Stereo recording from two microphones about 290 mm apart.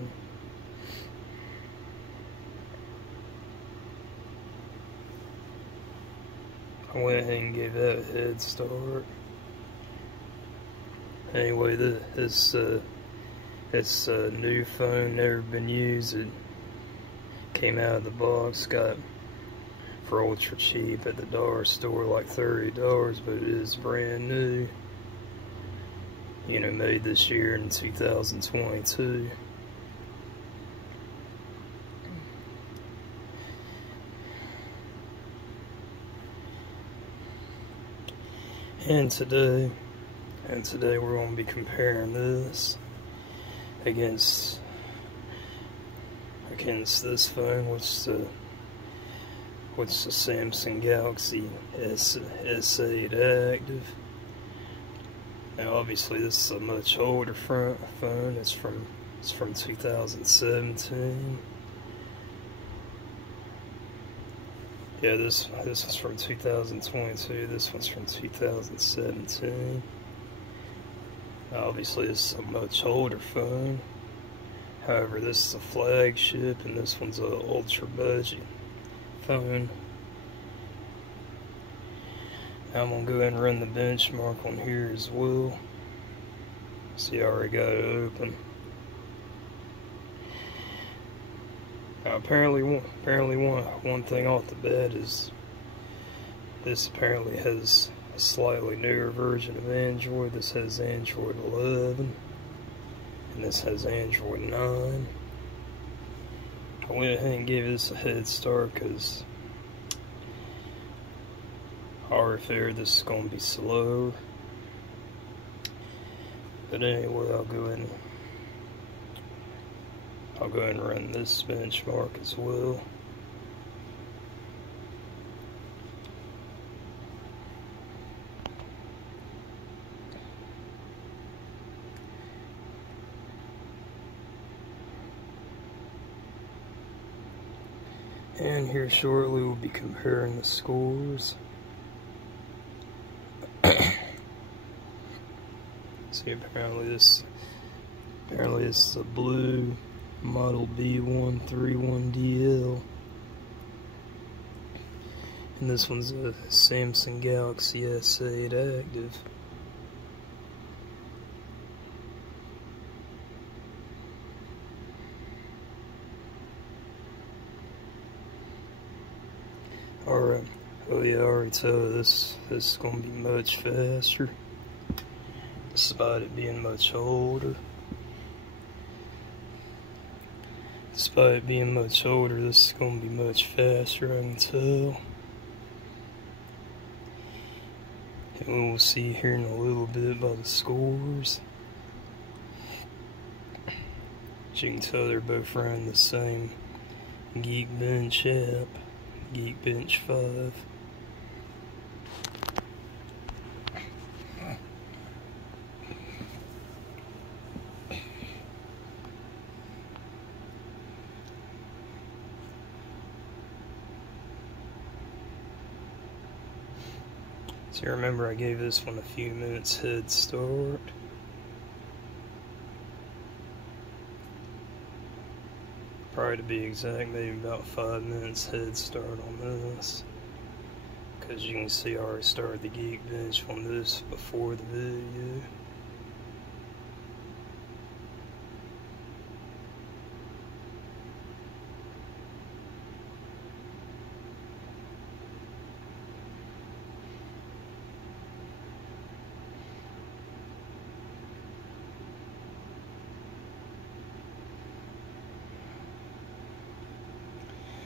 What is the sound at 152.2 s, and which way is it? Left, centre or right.
Speech, centre.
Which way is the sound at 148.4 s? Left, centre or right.
Centre.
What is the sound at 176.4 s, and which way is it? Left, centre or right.
Speech, left.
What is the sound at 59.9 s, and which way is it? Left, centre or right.
Speech, left.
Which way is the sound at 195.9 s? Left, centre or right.
Left.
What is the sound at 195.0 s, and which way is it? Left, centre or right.
Speech, centre.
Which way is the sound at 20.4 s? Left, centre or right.
Centre.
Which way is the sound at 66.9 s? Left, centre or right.
Left.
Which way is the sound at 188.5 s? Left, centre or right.
Left.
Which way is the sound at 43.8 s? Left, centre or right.
Centre.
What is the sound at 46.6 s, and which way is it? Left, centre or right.
Speech, centre.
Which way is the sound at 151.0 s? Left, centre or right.
Left.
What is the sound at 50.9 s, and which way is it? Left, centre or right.
Speech, left.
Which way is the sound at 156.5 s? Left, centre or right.
Centre.